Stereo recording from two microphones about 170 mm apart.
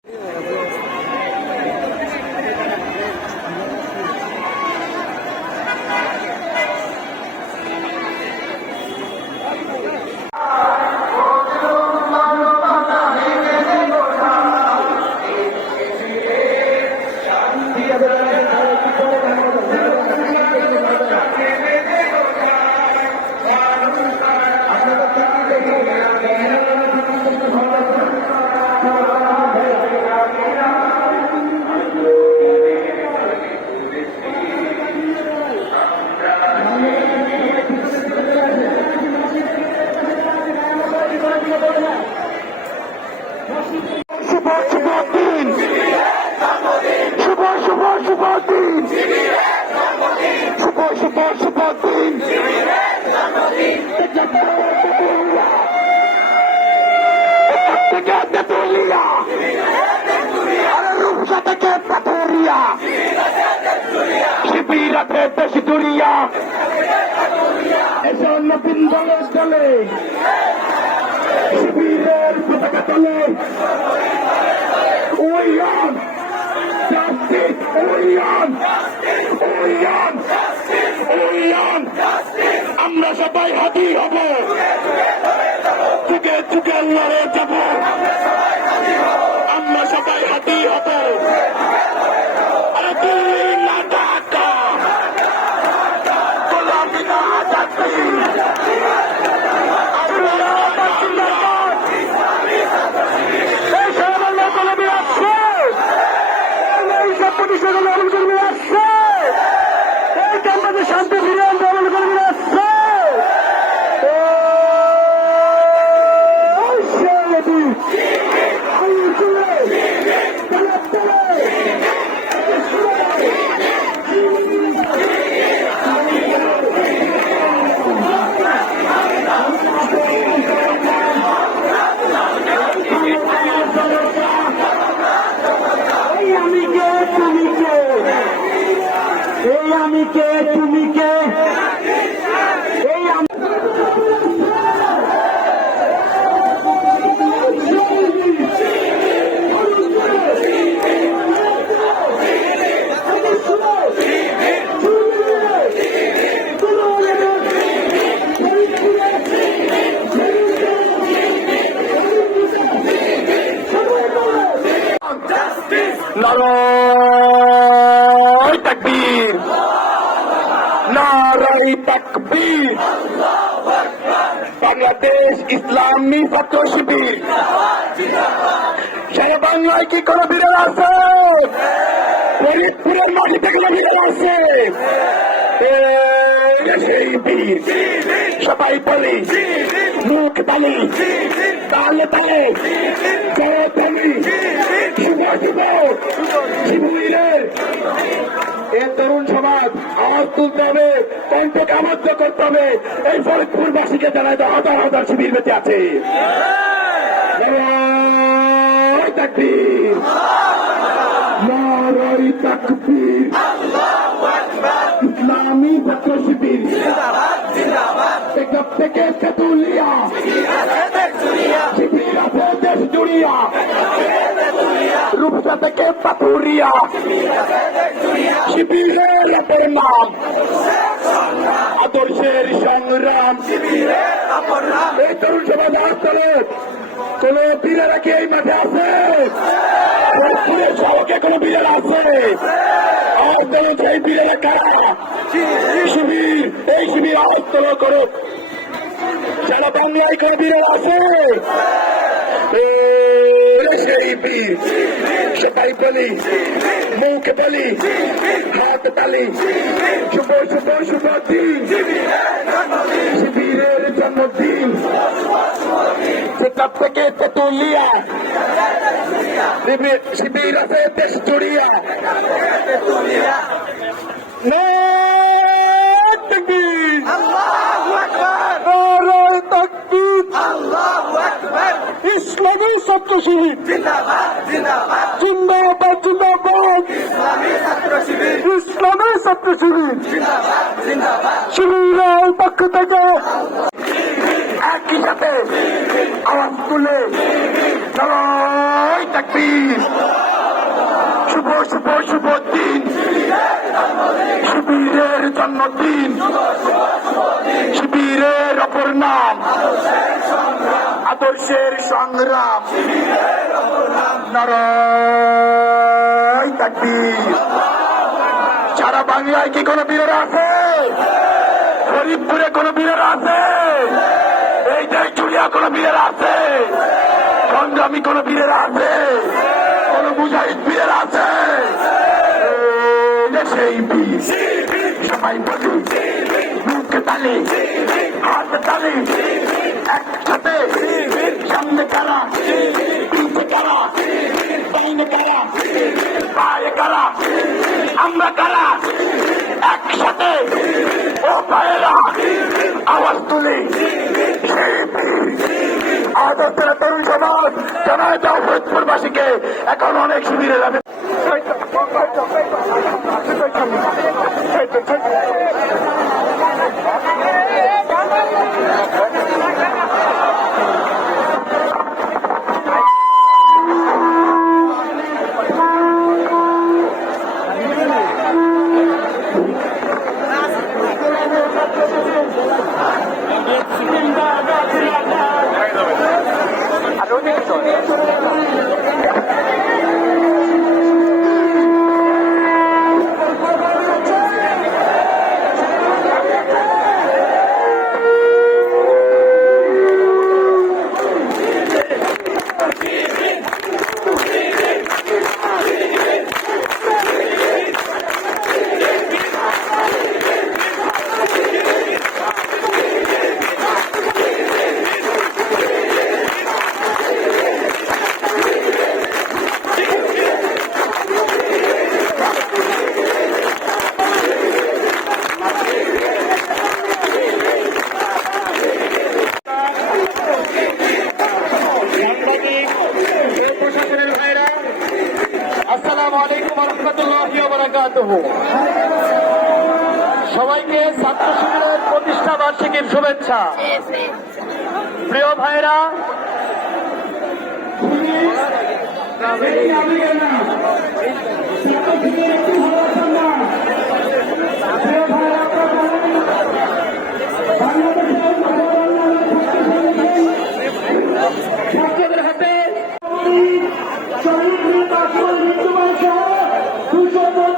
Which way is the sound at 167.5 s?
20° left (ahead or behind).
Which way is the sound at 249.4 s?
50° right (ahead or behind).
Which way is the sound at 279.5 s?
25° right (ahead or behind).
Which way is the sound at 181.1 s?
30° right (ahead or behind).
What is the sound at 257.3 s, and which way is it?
A man's voice, 60° right (ahead or behind).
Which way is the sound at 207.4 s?
75° right (ahead or behind).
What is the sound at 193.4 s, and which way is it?
Music, 55° right (ahead or behind).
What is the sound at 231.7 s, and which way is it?
Speech, 45° right (ahead or behind).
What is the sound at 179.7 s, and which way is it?
Music, 20° right (ahead or behind).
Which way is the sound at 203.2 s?
50° right (ahead or behind).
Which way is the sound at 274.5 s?
50° right (ahead or behind).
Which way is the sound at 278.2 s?
Centre (ahead or behind).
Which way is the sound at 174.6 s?
45° right (ahead or behind).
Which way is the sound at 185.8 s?
90° right.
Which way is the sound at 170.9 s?
15° right (ahead or behind).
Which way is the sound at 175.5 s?
50° right (ahead or behind).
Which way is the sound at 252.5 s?
60° right (ahead or behind).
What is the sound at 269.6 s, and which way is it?
A man's voice, 55° right (ahead or behind).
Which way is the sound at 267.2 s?
30° right (ahead or behind).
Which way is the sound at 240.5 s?
40° right (ahead or behind).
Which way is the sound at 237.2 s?
65° right (ahead or behind).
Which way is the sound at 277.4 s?
Centre (ahead or behind).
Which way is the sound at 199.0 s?
70° right (ahead or behind).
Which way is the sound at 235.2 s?
65° right (ahead or behind).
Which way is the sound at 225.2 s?
25° left (ahead or behind).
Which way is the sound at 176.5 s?
25° right (ahead or behind).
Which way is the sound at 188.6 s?
45° right (ahead or behind).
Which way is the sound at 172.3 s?
30° right (ahead or behind).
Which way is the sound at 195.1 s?
60° right (ahead or behind).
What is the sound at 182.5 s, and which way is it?
A man's voice, 55° right (ahead or behind).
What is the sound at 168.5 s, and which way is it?
Radio, centre (ahead or behind).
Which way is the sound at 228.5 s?
45° right (ahead or behind).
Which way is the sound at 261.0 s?
80° right.